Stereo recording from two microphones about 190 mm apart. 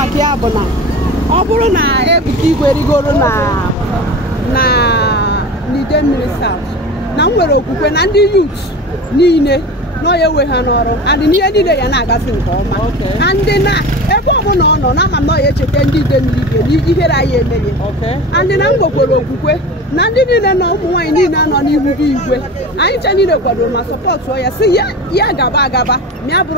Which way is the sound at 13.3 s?
60° left (ahead or behind).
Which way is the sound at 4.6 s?
55° left (ahead or behind).